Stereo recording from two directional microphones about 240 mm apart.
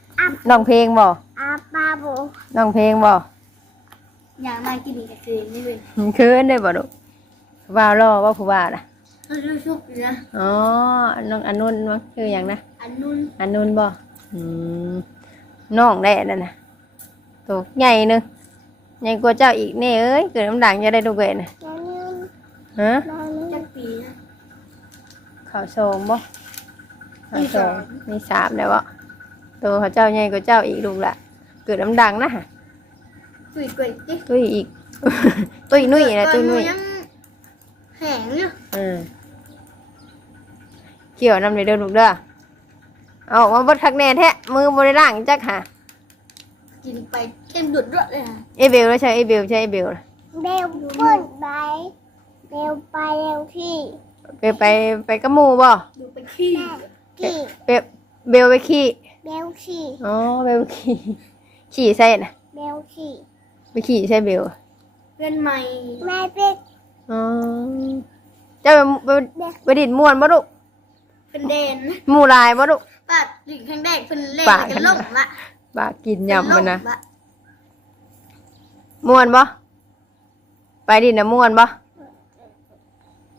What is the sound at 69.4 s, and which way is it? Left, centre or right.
A woman's voice, centre.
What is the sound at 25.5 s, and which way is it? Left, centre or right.
Speech, left.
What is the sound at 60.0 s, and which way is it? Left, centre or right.
A child's voice, centre.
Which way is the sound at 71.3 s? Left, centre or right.
Left.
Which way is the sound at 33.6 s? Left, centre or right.
Left.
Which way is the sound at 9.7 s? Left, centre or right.
Left.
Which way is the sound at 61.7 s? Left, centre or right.
Centre.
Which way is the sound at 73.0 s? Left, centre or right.
Left.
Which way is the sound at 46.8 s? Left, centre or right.
Left.